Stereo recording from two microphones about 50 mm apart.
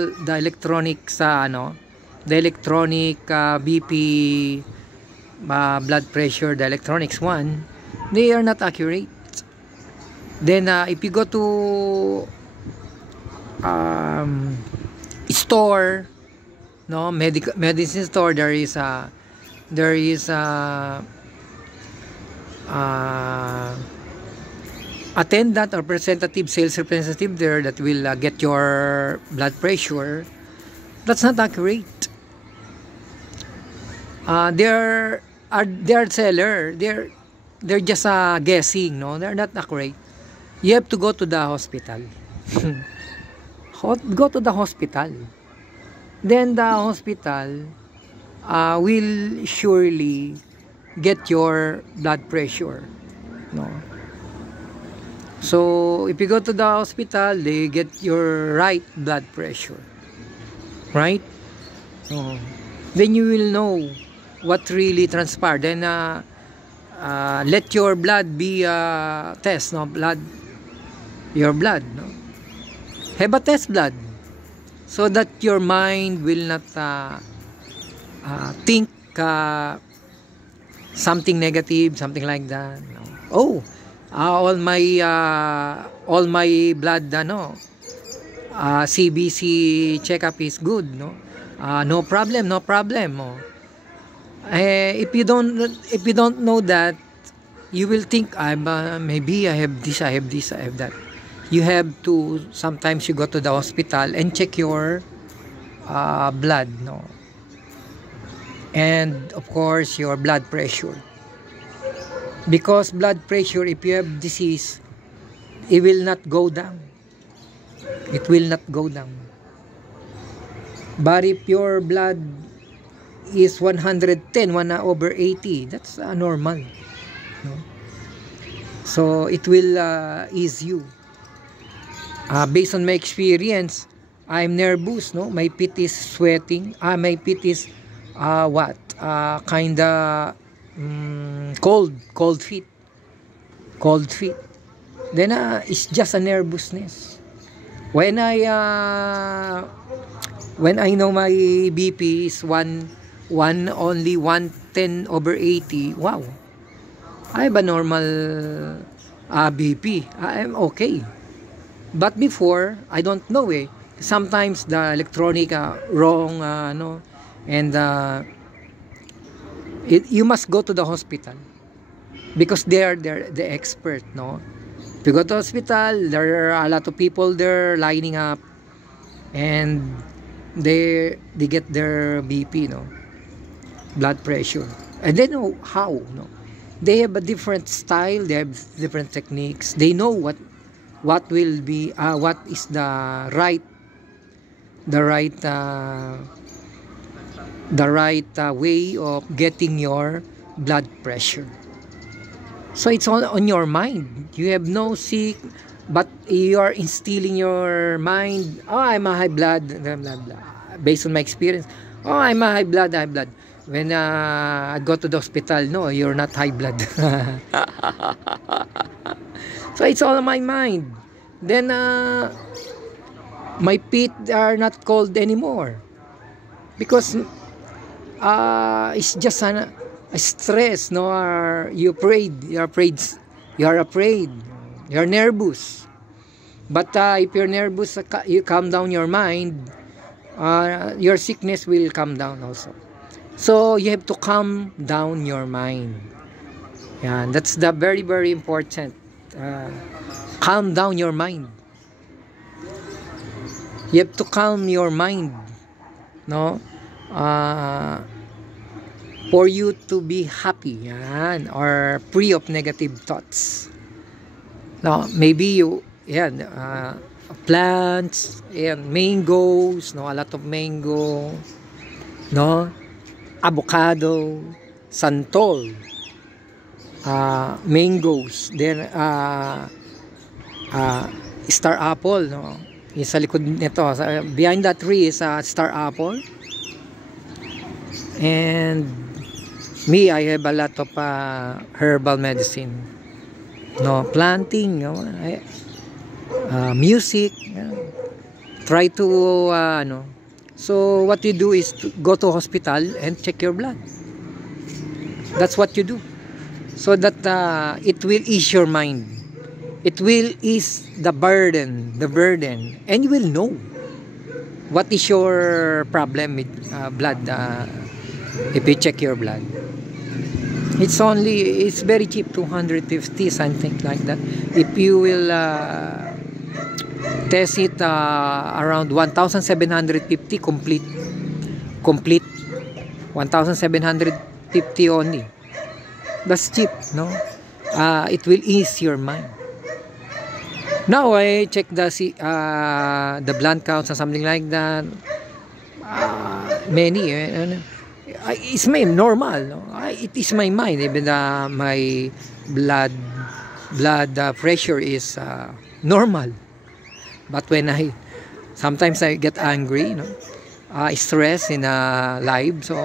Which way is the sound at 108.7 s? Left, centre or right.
Right.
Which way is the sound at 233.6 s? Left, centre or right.
Right.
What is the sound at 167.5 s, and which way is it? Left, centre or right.
Speech, right.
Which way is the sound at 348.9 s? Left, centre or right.
Left.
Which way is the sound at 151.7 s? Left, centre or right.
Right.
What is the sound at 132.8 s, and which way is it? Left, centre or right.
Speech, centre.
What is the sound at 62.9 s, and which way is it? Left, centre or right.
Speech, right.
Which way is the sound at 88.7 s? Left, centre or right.
Centre.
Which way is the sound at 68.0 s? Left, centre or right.
Centre.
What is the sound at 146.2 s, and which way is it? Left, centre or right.
Speech, right.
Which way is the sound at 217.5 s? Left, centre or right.
Right.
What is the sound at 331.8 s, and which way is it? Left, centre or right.
Speech, left.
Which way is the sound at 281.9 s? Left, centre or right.
Centre.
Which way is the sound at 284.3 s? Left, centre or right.
Right.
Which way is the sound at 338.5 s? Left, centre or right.
Left.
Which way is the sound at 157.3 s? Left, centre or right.
Right.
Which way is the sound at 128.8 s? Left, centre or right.
Right.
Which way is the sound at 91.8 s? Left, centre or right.
Right.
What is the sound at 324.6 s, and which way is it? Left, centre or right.
Speech, left.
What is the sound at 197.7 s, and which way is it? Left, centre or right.
Speech, right.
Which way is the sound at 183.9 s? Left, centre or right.
Right.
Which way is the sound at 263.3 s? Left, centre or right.
Right.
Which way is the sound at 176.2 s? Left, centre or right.
Right.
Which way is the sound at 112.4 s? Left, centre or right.
Right.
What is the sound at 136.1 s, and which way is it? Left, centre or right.
Speech, right.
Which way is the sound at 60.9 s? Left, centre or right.
Right.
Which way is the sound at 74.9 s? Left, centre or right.
Centre.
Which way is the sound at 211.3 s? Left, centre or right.
Right.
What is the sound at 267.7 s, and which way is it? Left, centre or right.
Speech, centre.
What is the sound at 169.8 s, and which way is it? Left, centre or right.
A man's voice, right.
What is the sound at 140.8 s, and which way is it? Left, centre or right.
Speech, right.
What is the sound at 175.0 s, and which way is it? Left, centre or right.
Speech, right.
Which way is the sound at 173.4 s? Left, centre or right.
Right.